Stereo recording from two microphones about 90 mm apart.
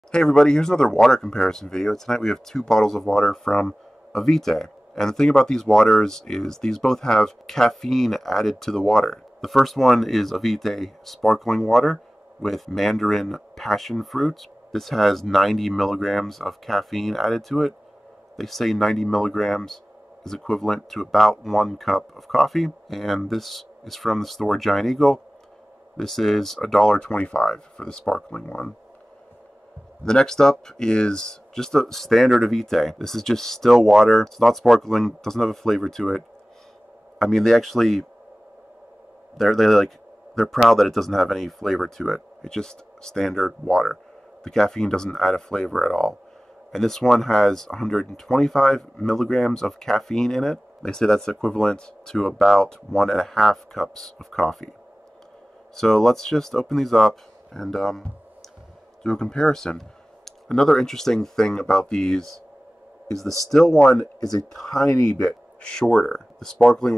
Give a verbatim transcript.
Hey everybody, here's another water comparison video. Tonight we have two bottles of water from Avite. And the thing about these waters is these both have caffeine added to the water. The first one is Avite sparkling water with mandarin passion fruit. This has ninety milligrams of caffeine added to it. They say ninety milligrams is equivalent to about one cup of coffee. And this is from the store Giant Eagle. This is one dollar twenty-five for the sparkling one. The next up is just a standard Avite. This is just still water. It's not sparkling, doesn't have a flavor to it. I mean, they actually, they're, they like, they're proud that it doesn't have any flavor to it. It's just standard water. The caffeine doesn't add a flavor at all. And this one has one hundred twenty-five milligrams of caffeine in it. They say that's equivalent to about one and a half cups of coffee. So let's just open these up and um, do a comparison. Another interesting thing about these is the still one is a tiny bit shorter. The sparkling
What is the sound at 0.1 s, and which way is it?
Speech, 5° left (ahead or behind).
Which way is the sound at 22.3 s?
Centre (ahead or behind).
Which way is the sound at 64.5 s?
5° left (ahead or behind).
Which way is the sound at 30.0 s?
5° left (ahead or behind).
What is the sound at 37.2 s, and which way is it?
Speech, 5° left (ahead or behind).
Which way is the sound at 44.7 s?
5° left (ahead or behind).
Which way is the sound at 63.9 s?
40° left (ahead or behind).